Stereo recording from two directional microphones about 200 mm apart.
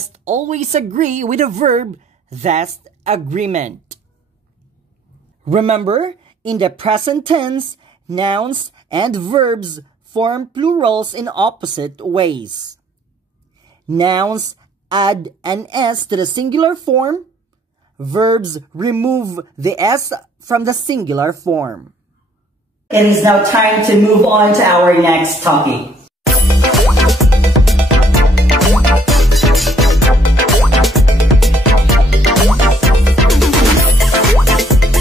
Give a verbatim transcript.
always agree with the verb that's agreement. Remember, in the present tense, nouns and verbs form plurals in opposite ways. Nouns add an S to the singular form. Verbs remove the S from the singular form. It is now time to move on to our next topic.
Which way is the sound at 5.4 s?
30° right (ahead or behind).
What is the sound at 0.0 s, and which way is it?
Speech, 35° right (ahead or behind).